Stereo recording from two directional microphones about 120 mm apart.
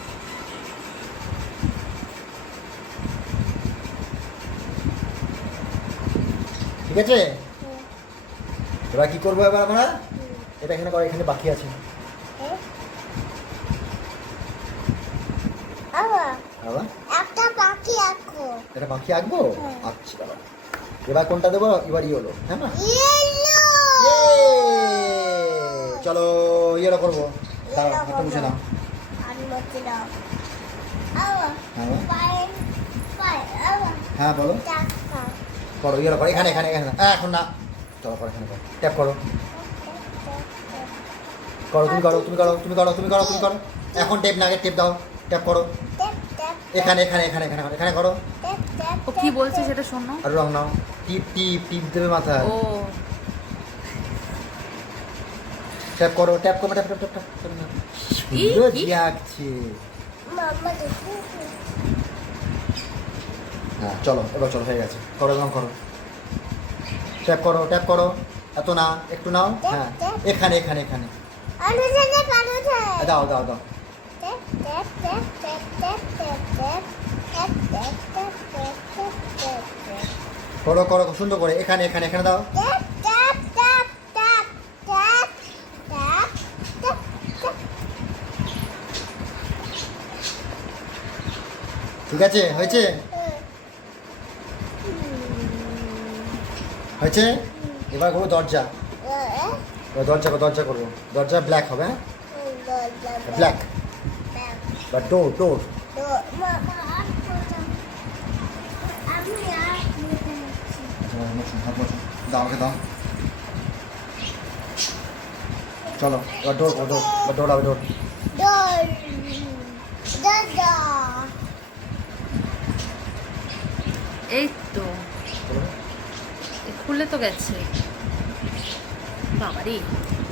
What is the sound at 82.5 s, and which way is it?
Child singing, 30° left (ahead or behind).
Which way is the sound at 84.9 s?
30° left (ahead or behind).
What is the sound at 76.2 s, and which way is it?
Speech, 15° left (ahead or behind).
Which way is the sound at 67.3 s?
45° left (ahead or behind).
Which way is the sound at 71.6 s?
15° left (ahead or behind).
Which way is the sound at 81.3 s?
60° left (ahead or behind).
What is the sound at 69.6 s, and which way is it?
Speech, 15° left (ahead or behind).